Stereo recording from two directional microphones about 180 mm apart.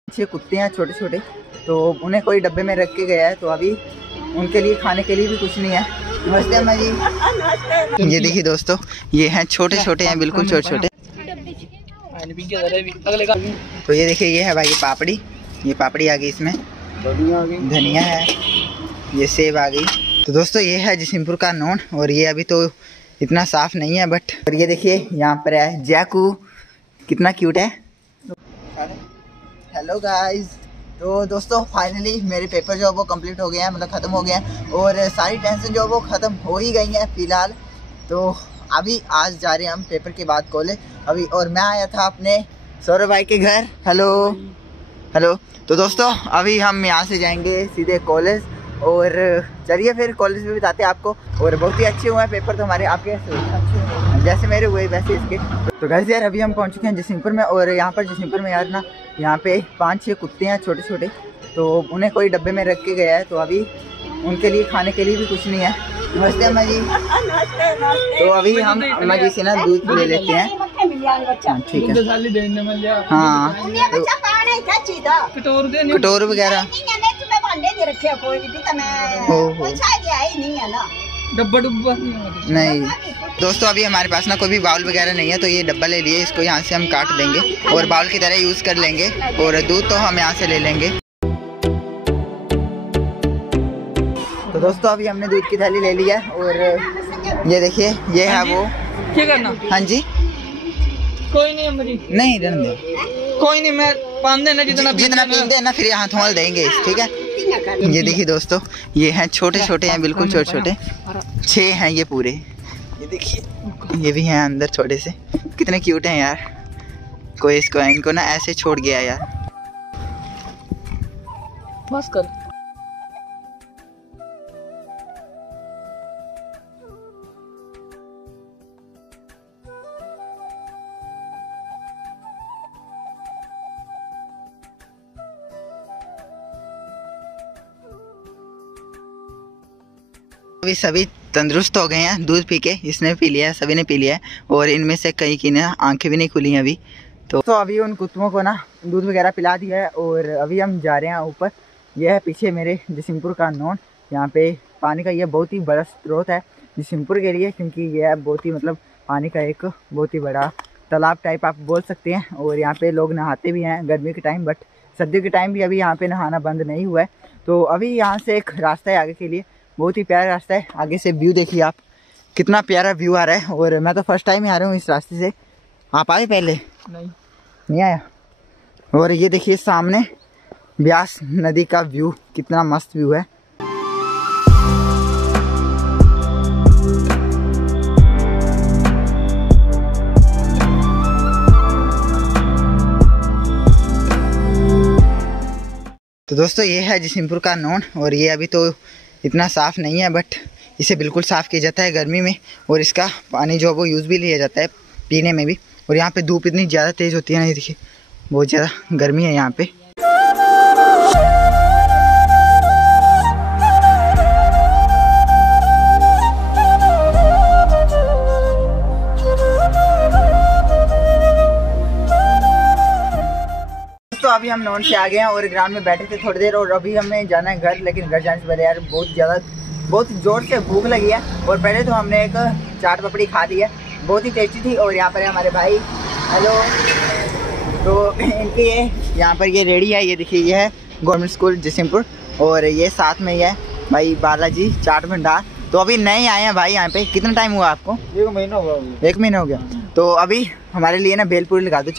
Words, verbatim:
पीछे कुत्ते हैं छोटे छोटे, तो उन्हें कोई डब्बे में रख के गया है, तो अभी उनके लिए खाने के लिए भी कुछ नहीं है। नमस्ते अम्मा जी। ये देखिए दोस्तों, ये हैं छोटे छोटे हैं, बिल्कुल छोटे छोटे। तो ये देखिए, ये है भाई पापड़ी, ये पापड़ी आ गई, इसमें धनिया है, ये सेब आ गई। तो दोस्तों ये है जसीमपुर का नॉन, और ये अभी तो इतना साफ नहीं है बट। और ये देखिए यहाँ पर है जैकू, कितना क्यूट है। हेलो गाइस, तो दोस्तों फाइनली मेरे पेपर जो है वो कंप्लीट हो गए हैं, मतलब ख़त्म हो गए हैं, और सारी टेंशन जो है वो ख़त्म हो ही गई है फ़िलहाल। तो अभी आज जा रहे हैं हम पेपर के बाद कॉलेज अभी, और मैं आया था अपने सौरभ भाई के घर। Hello hello. तो दोस्तों अभी हम यहाँ से जाएंगे सीधे कॉलेज, और चलिए फिर कॉलेज में बताते हैं आपको। और बहुत ही अच्छे हुए हैं पेपर तो हमारे, आपके अच्छे जैसे मेरे हुए वैसे इसके। तो गाइस यार अभी हम पहुँच चुके हैं जसीमपुर में, और यहाँ पर जसीमपुर में यार ना यहाँ पे पाँच छः कुत्ते हैं छोटे छोटे, तो उन्हें कोई डब्बे में रख के गया है, तो अभी उनके लिए खाने के लिए भी कुछ नहीं है। नमस्ते अम्मा जी। तो अभी हम अम्मा जी से ना दूध ले लेते हैं। ठीक है, हाँ कटोर वगैरह डब्बा डुब्बा नहीं। दोस्तों अभी हमारे पास ना कोई भी बाउल वगैरह नहीं है, तो ये डब्बा ले लिए, इसको यहाँ से हम काट देंगे और बाउल की तरह यूज़ कर लेंगे, और दूध तो हम यहाँ से ले लेंगे। तो दोस्तों अभी हमने दूध की थैली ले लिया, और ये देखिए ये है वो। क्या करना? हाँ जी कोई नहीं अम्मा जी, नहीं रहने दो, कोई नहीं, मैं पान देना जितना जितना पीन देना, फिर यहाँ थोड़ा देंगे, ठीक है। ये देखिए दोस्तों, ये हैं छोटे छोटे हैं, बिल्कुल छोटे छोटे, छः हैं ये पूरे। ये देखिए ये भी हैं अंदर छोटे से, कितने क्यूट हैं यार। कोई इसको इनको ना ऐसे छोड़ गया यार। बस कर। अभी सभी तंदुरुस्त हो गए हैं दूध पी के, इसने पी लिया है, सभी ने पी लिया है, और इनमें से कई की ना आंखें भी नहीं खुली हैं अभी। तो तो अभी उन कुत्तों को ना दूध वगैरह पिला दिया है, और अभी हम जा रहे हैं ऊपर। यह है पीछे मेरे जसीमपुर का नॉन, यहाँ पे पानी का ये बहुत ही बड़ा स्रोत है जसीमपुर के लिए, क्योंकि यह बहुत ही मतलब पानी का एक बहुत ही बड़ा तालाब टाइप आप बोल सकते हैं, और यहाँ पे लोग नहाते भी हैं गर्मी के टाइम, बट सर्दियों के टाइम भी अभी यहाँ पे नहाना बंद नहीं हुआ है। तो अभी यहाँ से एक रास्ता है आगे के लिए, बहुत ही प्यारा रास्ता है। आगे से व्यू देखिए आप, कितना प्यारा व्यू आ रहा है, और मैं तो फर्स्ट टाइम ही आ रहा हूँ इस रास्ते से। आप आए पहले? नहीं नहीं आया। और ये देखिए सामने ब्यास नदी का व्यू, कितना मस्त व्यू है। तो दोस्तों ये है जसीमपुर का नॉन, और ये अभी तो इतना साफ़ नहीं है बट इसे बिल्कुल साफ़ किया जाता है गर्मी में, और इसका पानी जो है वो यूज़ भी लिया जाता है पीने में भी। और यहाँ पे धूप इतनी ज़्यादा तेज़ होती है ना, देखिए बहुत ज़्यादा गर्मी है यहाँ पे। तो अभी हम नॉन से आ गए हैं, और ग्राउंड में बैठे थे थोड़ी देर, और अभी हमें जाना है घर। लेकिन घर जाने से पहले यार बहुत ज़्यादा बहुत ज़ोर से भूख लगी है, और पहले तो हमने एक चाट पपड़ी खा ली है, बहुत ही टेस्टी थी। और यहाँ पर है हमारे भाई, हेलो। तो इनके ये यहाँ पर ये रेडी है, ये देखिए ये है गवर्नमेंट स्कूल जसीमपुर, और ये साथ में ही है भाई बालाजी चाट भंडार। तो अभी नए आए हैं भाई यहाँ पे। कितना टाइम हुआ आपको? एक महीना हुआ। एक महीना हो गया। तो अभी हमारे लिए ना भेलपुरी लगा दो।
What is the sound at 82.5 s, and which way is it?
Speech, 15° left (ahead or behind).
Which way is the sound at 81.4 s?
65° left (ahead or behind).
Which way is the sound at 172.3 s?
Centre (ahead or behind).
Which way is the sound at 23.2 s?
10° left (ahead or behind).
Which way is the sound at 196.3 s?
15° left (ahead or behind).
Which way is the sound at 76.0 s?
5° left (ahead or behind).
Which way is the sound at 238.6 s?
30° left (ahead or behind).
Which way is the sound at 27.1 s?
10° left (ahead or behind).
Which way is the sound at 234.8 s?
10° right (ahead or behind).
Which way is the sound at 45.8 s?
Centre (ahead or behind).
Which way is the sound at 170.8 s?
45° left (ahead or behind).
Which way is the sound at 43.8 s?
15° left (ahead or behind).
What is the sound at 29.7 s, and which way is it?
Music, 15° left (ahead or behind).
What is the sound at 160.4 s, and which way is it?
Speech, 10° left (ahead or behind).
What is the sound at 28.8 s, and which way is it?
Music, 40° left (ahead or behind).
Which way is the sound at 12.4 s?
50° left (ahead or behind).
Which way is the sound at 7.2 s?
35° left (ahead or behind).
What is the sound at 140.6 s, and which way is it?
Speech, 20° left (ahead or behind).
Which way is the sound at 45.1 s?
5° left (ahead or behind).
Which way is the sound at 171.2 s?
30° left (ahead or behind).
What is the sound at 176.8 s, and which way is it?
Speech, 10° left (ahead or behind).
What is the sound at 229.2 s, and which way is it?
Speech, 10° left (ahead or behind).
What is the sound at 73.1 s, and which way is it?
Speech, 5° right (ahead or behind).